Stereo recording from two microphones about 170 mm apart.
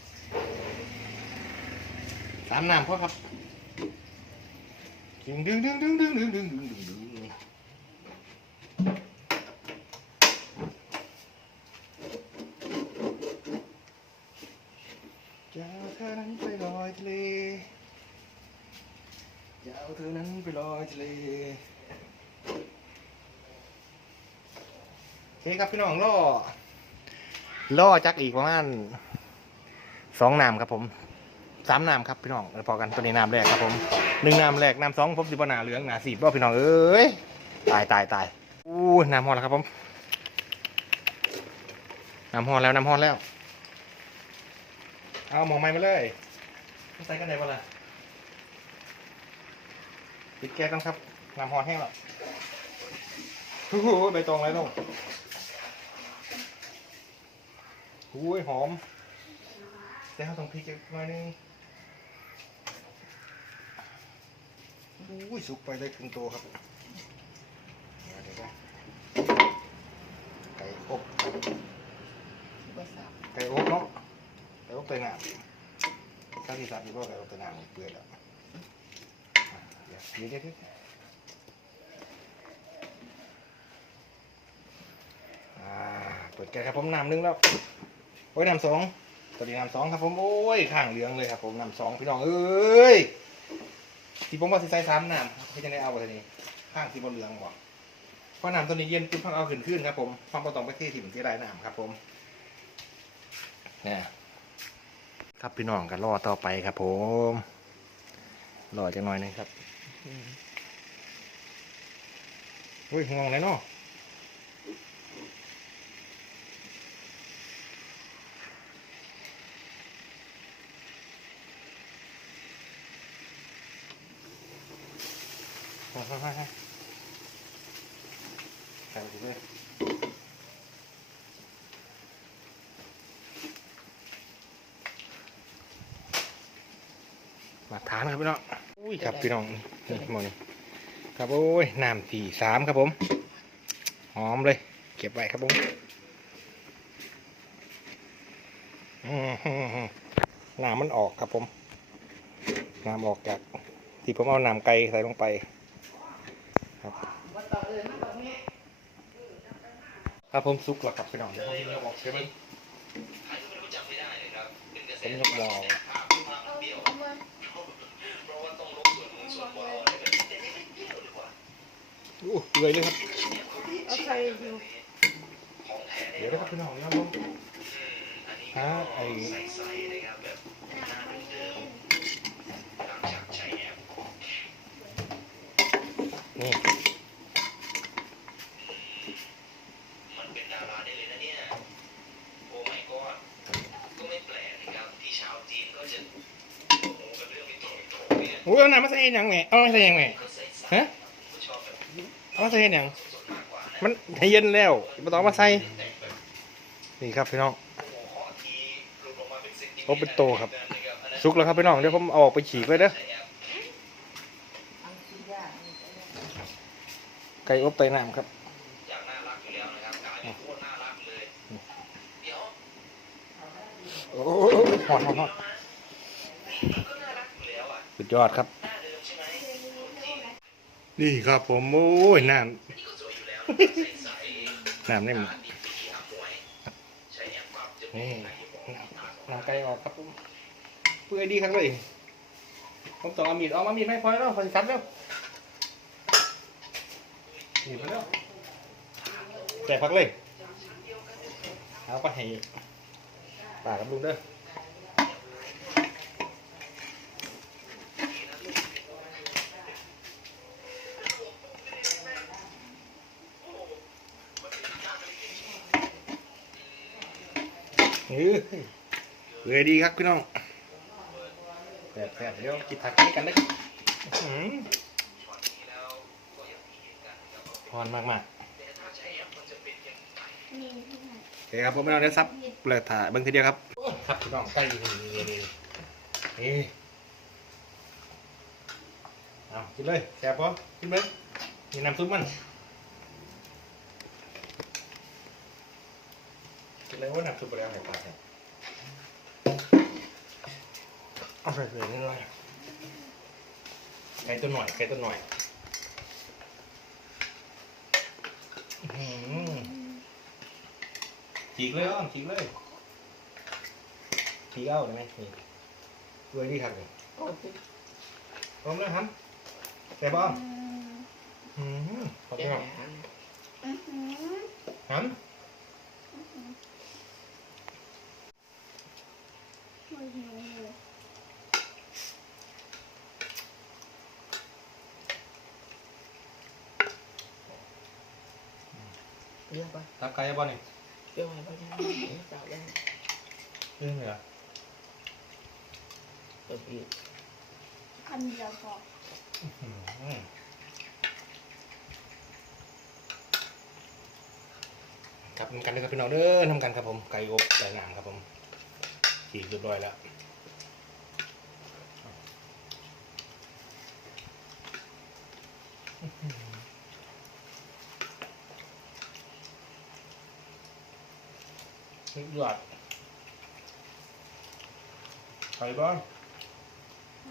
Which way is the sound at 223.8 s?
30° left (ahead or behind).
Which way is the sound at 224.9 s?
25° left (ahead or behind).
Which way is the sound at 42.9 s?
25° left (ahead or behind).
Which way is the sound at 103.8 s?
35° left (ahead or behind).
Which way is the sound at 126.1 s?
25° left (ahead or behind).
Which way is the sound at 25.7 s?
50° left (ahead or behind).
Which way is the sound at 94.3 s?
40° left (ahead or behind).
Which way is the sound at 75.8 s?
Centre (ahead or behind).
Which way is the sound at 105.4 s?
10° left (ahead or behind).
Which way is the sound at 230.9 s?
80° right.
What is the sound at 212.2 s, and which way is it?
Speech, 10° left (ahead or behind).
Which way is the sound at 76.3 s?
Centre (ahead or behind).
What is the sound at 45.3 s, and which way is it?
Speech, 60° left (ahead or behind).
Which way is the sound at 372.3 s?
35° right (ahead or behind).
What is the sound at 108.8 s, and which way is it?
Speech, 15° left (ahead or behind).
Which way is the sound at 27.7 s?
20° left (ahead or behind).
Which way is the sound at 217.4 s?
25° left (ahead or behind).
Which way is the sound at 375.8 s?
45° right (ahead or behind).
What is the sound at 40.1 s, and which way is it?
Rodents, 30° left (ahead or behind).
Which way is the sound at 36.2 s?
15° left (ahead or behind).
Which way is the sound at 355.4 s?
50° right (ahead or behind).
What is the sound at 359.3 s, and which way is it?
Speech, 40° right (ahead or behind).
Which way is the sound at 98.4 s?
25° left (ahead or behind).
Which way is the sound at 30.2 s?
10° left (ahead or behind).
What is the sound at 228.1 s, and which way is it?
Speech, 35° left (ahead or behind).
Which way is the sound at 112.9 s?
50° left (ahead or behind).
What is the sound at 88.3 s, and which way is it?
Speech, 40° left (ahead or behind).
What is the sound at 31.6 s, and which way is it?
A man's voice, 25° left (ahead or behind).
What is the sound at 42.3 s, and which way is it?
Speech, centre (ahead or behind).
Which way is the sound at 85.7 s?
30° left (ahead or behind).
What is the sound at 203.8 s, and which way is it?
Speech, 5° left (ahead or behind).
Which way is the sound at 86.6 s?
35° left (ahead or behind).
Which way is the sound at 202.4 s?
40° left (ahead or behind).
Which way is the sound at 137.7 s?
10° left (ahead or behind).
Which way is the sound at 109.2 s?
10° right (ahead or behind).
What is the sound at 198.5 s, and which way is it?
Speech, 45° left (ahead or behind).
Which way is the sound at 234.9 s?
75° right (ahead or behind).